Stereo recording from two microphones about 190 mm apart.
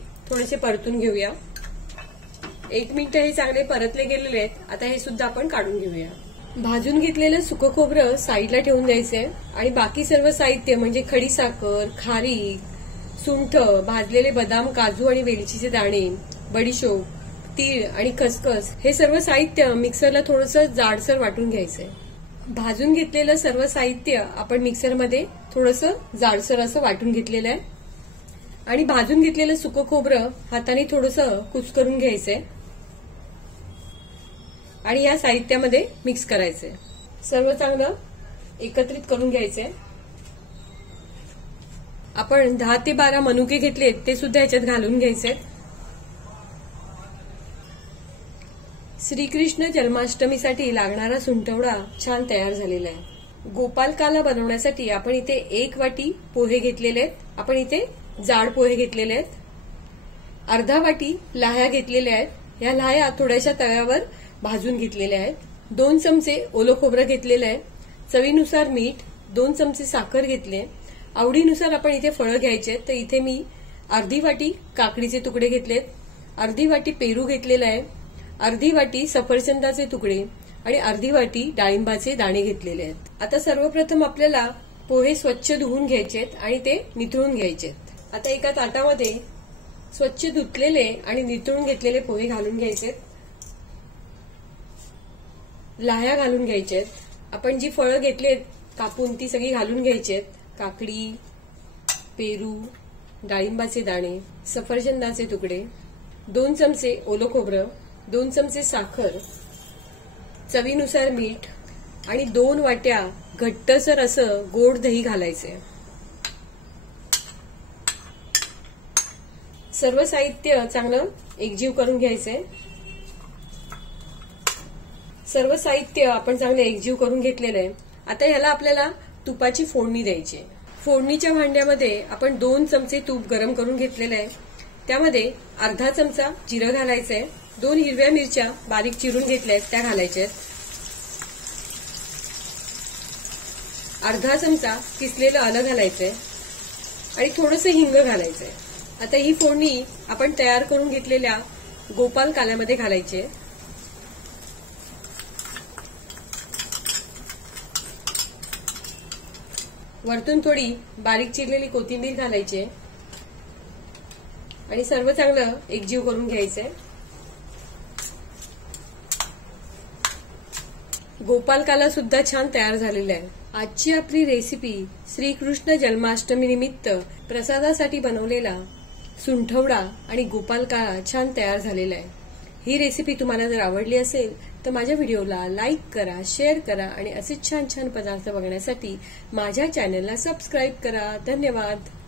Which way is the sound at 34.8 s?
55° left (ahead or behind).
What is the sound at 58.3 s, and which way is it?
A woman's voice, 55° left (ahead or behind).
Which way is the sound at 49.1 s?
50° left (ahead or behind).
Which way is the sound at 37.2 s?
40° left (ahead or behind).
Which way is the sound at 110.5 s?
60° left (ahead or behind).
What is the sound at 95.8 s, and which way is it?
A woman's voice, 55° left (ahead or behind).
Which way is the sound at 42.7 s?
50° left (ahead or behind).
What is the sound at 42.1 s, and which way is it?
A woman's voice, 55° left (ahead or behind).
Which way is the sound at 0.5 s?
45° left (ahead or behind).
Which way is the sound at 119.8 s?
50° left (ahead or behind).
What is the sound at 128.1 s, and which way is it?
A woman's voice, 60° left (ahead or behind).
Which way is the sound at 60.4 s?
55° left (ahead or behind).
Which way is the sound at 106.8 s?
60° left (ahead or behind).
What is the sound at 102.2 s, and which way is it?
Dishes, 50° left (ahead or behind).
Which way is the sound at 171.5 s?
55° left (ahead or behind).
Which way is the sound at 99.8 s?
55° left (ahead or behind).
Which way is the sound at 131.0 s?
60° left (ahead or behind).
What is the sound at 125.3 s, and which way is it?
A woman's voice, 45° left (ahead or behind).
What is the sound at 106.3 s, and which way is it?
A woman's voice, 55° left (ahead or behind).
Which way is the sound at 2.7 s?
60° left (ahead or behind).